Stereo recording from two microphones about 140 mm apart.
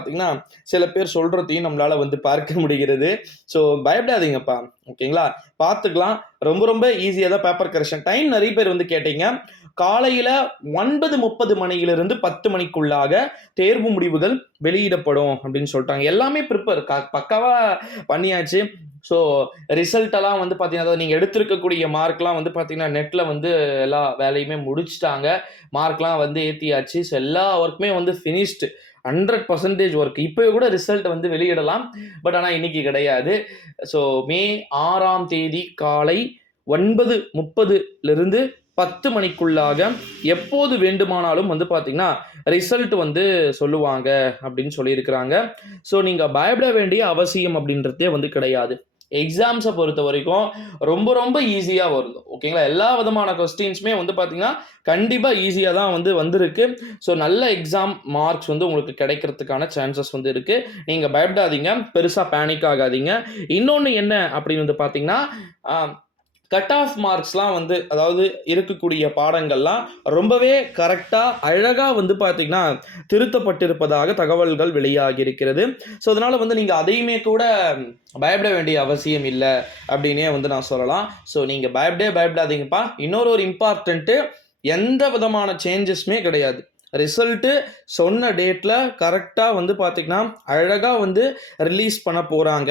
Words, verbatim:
பார்த்தீங்கன்னா சில பேர் சொல்கிறதையும் நம்மளால் வந்து பார்க்க முடிகிறது. ஸோ பயப்படாதீங்கப்பா, ஓகேங்களா, பார்த்துக்கலாம். ரொம்ப ரொம்ப ஈஸியாக தான் பேப்பர் கரெக்ஷன். டைம் நிறைய பேர் வந்து கேட்டீங்க. காலையில் ஒன்பது முப்பது மணியிலிருந்து பத்து மணிக்குள்ளாக தேர்வு முடிவுகள் வெளியிடப்படும் அப்படின்னு சொல்லிட்டாங்க. எல்லாமே ப்ரிப்பேர் க பக்காவாக பண்ணியாச்சு. ஸோ ரிசல்ட்டெல்லாம் வந்து பார்த்தீங்கன்னா நீங்கள் எடுத்திருக்கக்கூடிய மார்க்லாம் வந்து பார்த்தீங்கன்னா நெட்டில் வந்து எல்லா வேலையுமே முடிச்சுட்டாங்க. மார்க்லாம் வந்து ஏற்றியாச்சு. ஸோ எல்லா ஒர்க்குமே வந்து ஃபினிஷ்டு, ஹண்ட்ரட் பர்சன்டேஜ் ஒர்க். இப்போ கூட ரிசல்ட் வந்து வெளியிடலாம், பட் ஆனால் இன்னைக்கு கிடையாது. ஸோ மே ஆறாம் தேதி காலை ஒன்பது முப்பதுலேருந்து பத்து மணிக்குள்ளாக எப்போது வேண்டுமானாலும் வந்து பார்த்தீங்கன்னா ரிசல்ட் வந்து சொல்லுவாங்க அப்படின்னு சொல்லியிருக்கிறாங்க. ஸோ நீங்கள் பயப்பட வேண்டிய அவசியம் அப்படின்றதே வந்து கிடையாது. எக்ஸாம்ஸை பொறுத்த வரைக்கும் ரொம்ப ரொம்ப ஈஸியாக வருது, ஓகேங்களா. எல்லா விதமான கொஸ்டின்ஸுமே வந்து பார்த்தீங்கன்னா கண்டிப்பாக ஈஸியாக தான் வந்து வந்திருக்கு. ஸோ நல்ல எக்ஸாம் மார்க்ஸ் வந்து உங்களுக்கு கிடைக்கிறதுக்கான சான்சஸ் வந்து இருக்குது. நீங்கள் பயப்படாதீங்க, பெருசாக பேனிக் ஆகாதீங்க. இன்னொன்று என்ன அப்படின்னு வந்து பார்த்தீங்கன்னா கட் ஆஃப் மார்க்ஸ்லாம் வந்து அதாவது இருக்கக்கூடிய பாடங்கள்லாம் ரொம்பவே கரெக்டாக அழகாக வந்து பார்த்திங்கன்னா திருத்தப்பட்டிருப்பதாக தகவல்கள் வெளியாகி இருக்கிறது. ஸோ அதனால் வந்து நீங்கள் அதையுமே கூட பயப்பட வேண்டிய அவசியம் இல்லை அப்படின்னே வந்து நான் சொல்லலாம். ஸோ நீங்கள் பயப்படே பயப்படாதீங்கப்பா. இன்னொரு ஒரு இம்பார்ட்டண்ட்டு, எந்த விதமான சேஞ்சஸுமே கிடையாது. ரிசல்ட்டு சொன்ன டேட்டில் கரெக்டாக வந்து பார்த்திங்கன்னா அழகாக வந்து ரிலீஸ் பண்ண போகிறாங்க.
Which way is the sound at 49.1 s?
35° left (ahead or behind).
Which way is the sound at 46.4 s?
25° left (ahead or behind).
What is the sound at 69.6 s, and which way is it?
A man's voice, 35° left (ahead or behind).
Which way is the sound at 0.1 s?
35° left (ahead or behind).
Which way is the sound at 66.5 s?
35° left (ahead or behind).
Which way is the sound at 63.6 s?
15° left (ahead or behind).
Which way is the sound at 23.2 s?
35° left (ahead or behind).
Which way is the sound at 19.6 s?
35° left (ahead or behind).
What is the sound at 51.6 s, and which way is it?
Speech, 40° left (ahead or behind).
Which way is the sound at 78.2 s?
20° left (ahead or behind).